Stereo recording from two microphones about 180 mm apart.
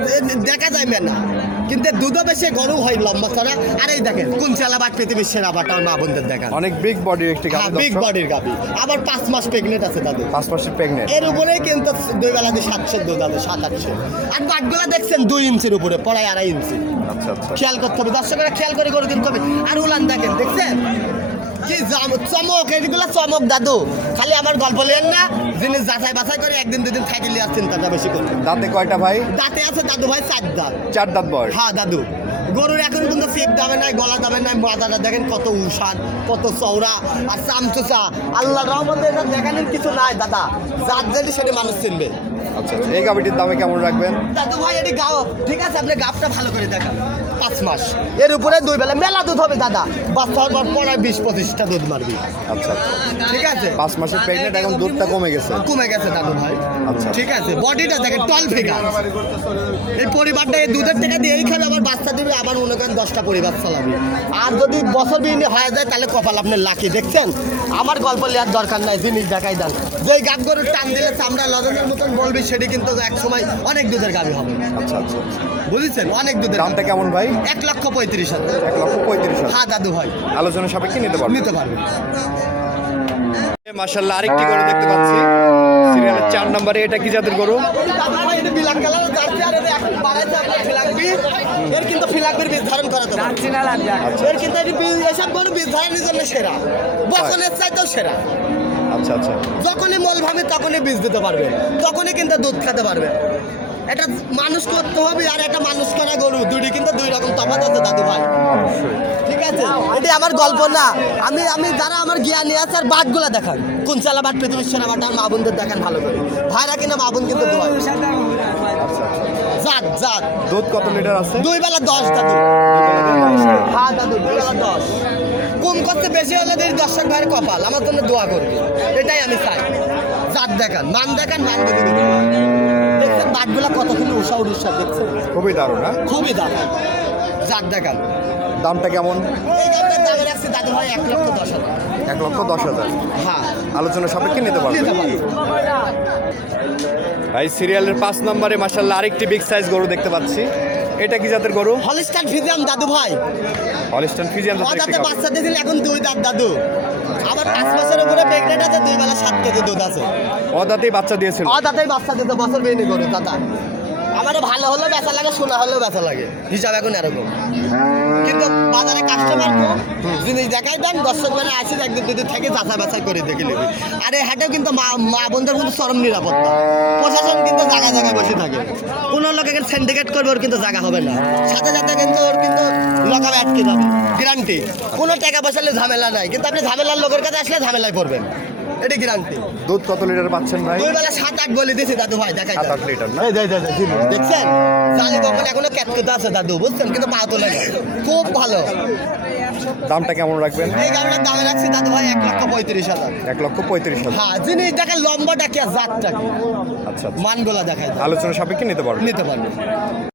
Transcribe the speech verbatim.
দেখা যাবে না, কিন্তু দুধও বেশি গরু হয় লম্বা চড়া। আর এই দেখেন কোন চালাবাট পৃথিবীর সেরা বাটার মা বোনদের দেখেন, অনেক বিগ বডির একটি গাভী, বিগ বডির গাভী, আবার পাঁচ মাস প্রেগনেন্ট আছে তাদের, পাঁচ মাসের প্রেগনেন্ট। এর উপরেই কিন্তু দুই বেলা দিয়ে সাতশো দুধ আছে, সাত আটশো। আর বাটগুলা দেখছেন দুই ইঞ্চির উপরে, পড়ায় আড়াই ইঞ্চি। আচ্ছা আচ্ছা, খেয়াল করতে হবে দর্শকরা, খেয়াল করে গরু কিনতে হবে। আর উলান দেখেন, দেখছেন কি চমক, এইগুলো চমক দাদু। খালি আমার গল্প লেন না, জিনিস যাচাই বাছাই করে একদিন দুদিন থাকি লিয়ে আসছেন, তাটা বেশি করতে। দাঁতে কয়টা ভাই? দাঁতে আছে দাদু ভাই চার দাঁত। চার দাঁত বয়স? হ্যাঁ দাদু। গরুর এখন কিন্তু ফিট দামে নাই, গলা দামে নাই, মাথাটা দেখেন কত উষান, কত চওড়া আর চামচুচা। আল্লাহ রহমতে এটা দেখানোর কিছু নাই দাদা, যার যেটি সেটা মানুষ চিনবে। আচ্ছা, এই গাভীটির দামে কেমন রাখবেন দাদু ভাই? এটি গাও ঠিক আছে, আপনি গাভটা ভালো করে দেখান। পাঁচ মাস, এর উপরে দুই বেলা মেলা দুধ হবে দাদা, বাচ্চা হওয়ার পর পরে বিশ পঁচিশটা দুধ মারবি। আচ্ছা ঠিক আছে, পাঁচ মাসের প্রেগনেন্ট, এখন দুধটা কমে গেছে, কমে গেছে দাদু ভাই। আচ্ছা ঠিক আছে, বডিটা দেখেন টল ফিগার। এই পরিবারটা এই দুধের টাকা দিয়ে এই খাবে, আবার বাচ্চা দিবে, আবার মনে করেন দশটা পরিবার চালাবি। আর যদি বছর বিহীন হয়ে যায় তাহলে কপাল আপনার লাকি। দেখছেন আমার গল্প নেওয়ার দরকার নাই, জিনিস দেখাই দেন। যে গাভ গরুর টান দিলে চামড়া লজনের মতন বলবি, সেটি কিন্তু এক সময় অনেক দুধের গাভী হবে। আচ্ছা আচ্ছা, বুঝেছেন? অনেক দুধের। দামটা কেমন ভাই? এক লক্ষ পঁয়ত্রিশ হাজার। এক লক্ষ পঁয়ত্রিশ হাজার? হ্যাঁ দাদু ভাই, আলোচনা সাপেক্ষে নিতে পারবে, নিতে পারবে। মাশাআল্লাহ, আরেকটি গরু দেখতে পাচ্ছি সিরিয়ালের চার নম্বরে। এটা কি জাতের গরু? বিলাক কালার জার্সি, আর এটা এখন বাড়াইছে আপনার ফিলাকবি। এর কিন্তু ফিলাকবির বীজ ধারণ করা তো জার্সি না লাগবে। এর কিন্তু এই বীজ, এসব গরু বীজ ধারণের জন্য সেরা, বকনের চাইতেও সেরা। আচ্ছা আচ্ছা, যখনই মল ভাবে তখনই বীজ দিতে পারবে, তখনই কিন্তু দুধ খেতে পারবে। এটা মানুষ করতে হবে, আর একটা মানুষ করা গরু, দুটি কিন্তু দুই রকম তফাৎ আছে দাদু ভাই। ঠিক আছে, এটা আমার গল্প না, আমি আমি যারা আমার জ্ঞানী আছে। আর বাটগুলা দেখান, কোন চালা বাট পৃথিবীর সেরা বাট, আর মা বোনদের দেখেন ভালো করে। ভাইরা কিনা মা বোন কিন্তু জাত জাত। দুধ কত লিটার আছে? দুই বেলা দশ দাদু। হ্যাঁ দাদু, দুই বেলা দশ। কম করতে বেশি হলে যদি দর্শক ভাইয়ের কপাল, আমার জন্য দোয়া করবে, এটাই আমি চাই। জাত দেখান, মান দেখান, মান দেখে দেখছেন বাটগুলা কতক্ষণ উষা উড়িষ্যা, দেখছেন খুবই দারুণ, হ্যাঁ খুবই দারুণ। জাত দেখান। দামটা কেমন? এই দামটা দামে রাখছি দাদু ভাই এক লক্ষ দশ হাজার। এক লক্ষ দশ হাজার? হ্যাঁ, আলোচনা সাপেক্ষে নিতে পারবেন। ভাই সিরিয়ালের পাঁচ নম্বরে মাশাআল্লাহ আরেকটি বিগ সাইজ গরু দেখতে পাচ্ছি। এটা কি জাতের গরু? হলিস্টাইন ফ্রিজিয়ান দাদু ভাই। হলিস্টাইন ফ্রিজিয়ান জাতের একটি বাচ্চা দিয়েছিল, এখন দুই দাঁত দাদু। আবার পাঁচ মাসের উপরে প্রেগনেন্ট আছে, দুই বেলা সাত কেজি দুধ আছে। অদাতেই বাচ্চা দিয়েছিল? অদাতেই বাচ্চা দিতে বছর বেনি গরু দাদা। আমার ভালো হলেও বেচা লাগে, শোনা হলেও বেচা লাগে, হিসাব এখন এরকম। কিন্তু বাজারে কাস্টমার কম, জিনিস দেখাই দেন, দর্শক মানে আসি একদিন দুদিন থেকে যাচাই বাছাই করে দেখে নেবে। আর এই হাটেও কিন্তু মা মা বোনদের কিন্তু চরম নিরাপত্তা, প্রশাসন কিন্তু জায়গায় জায়গায় বসে থাকে। কোনো লোক এখানে সিন্ডিকেট করবে, ওর কিন্তু জায়গা হবে না, সাথে সাথে কিন্তু ওর কিন্তু লকাবে আটকে যাবে, গ্যারান্টি। কোনো টাকা পয়সালে ঝামেলা নাই, কিন্তু আপনি ঝামেলার লোকের কাছে আসলে ঝামেলায় পড়বেন, এটি গ্যারান্টি। দুধ কত লিটার পাচ্ছেন ভাই? দুই বেলা সাত আট বলে দিয়েছি দাদু ভাই, দেখাই সাত আট লিটার না? দেখছেন জালি কখন এখনো ক্যাটকেটা আছে দাদু, বুঝছেন, কিন্তু পা তোলে খুব ভালো। দামটা কেমন রাখবেন? এই গাড়িটার দামে রাখছি দাদু ভাই এক লক্ষ পঁয়ত্রিশ হাজার। এক লক্ষ পঁয়ত্রিশ হাজার? হ্যাঁ, জিনিস দেখেন লম্বাটা কি আর জাতটা কি। আচ্ছা, মানগুলা দেখাই, আলোচনা সাপেক্ষে নিতে পারবেন, নিতে পারবেন।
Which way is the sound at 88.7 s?
45° left (ahead or behind).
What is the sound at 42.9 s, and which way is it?
Speech, 15° right (ahead or behind).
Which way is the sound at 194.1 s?
30° right (ahead or behind).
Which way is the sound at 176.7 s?
35° right (ahead or behind).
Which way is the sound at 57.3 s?
70° right (ahead or behind).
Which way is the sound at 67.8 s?
5° left (ahead or behind).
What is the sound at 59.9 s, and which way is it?
A man's voice, 65° right (ahead or behind).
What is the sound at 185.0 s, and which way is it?
A man's voice, 40° right (ahead or behind).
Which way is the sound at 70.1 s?
40° right (ahead or behind).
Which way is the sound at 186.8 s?
35° right (ahead or behind).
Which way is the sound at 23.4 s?
25° right (ahead or behind).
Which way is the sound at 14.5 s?
60° right (ahead or behind).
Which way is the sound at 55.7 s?
60° right (ahead or behind).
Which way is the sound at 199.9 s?
15° right (ahead or behind).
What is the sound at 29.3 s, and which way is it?
A man's voice, 45° right (ahead or behind).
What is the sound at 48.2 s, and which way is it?
A man's voice, 20° right (ahead or behind).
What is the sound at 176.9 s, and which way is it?
A man's voice, 50° right (ahead or behind).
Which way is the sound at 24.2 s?
35° right (ahead or behind).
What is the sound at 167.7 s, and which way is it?
A man's voice, 50° right (ahead or behind).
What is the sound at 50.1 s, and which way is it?
A man's voice, 40° right (ahead or behind).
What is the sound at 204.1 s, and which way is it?
Speech, 65° right (ahead or behind).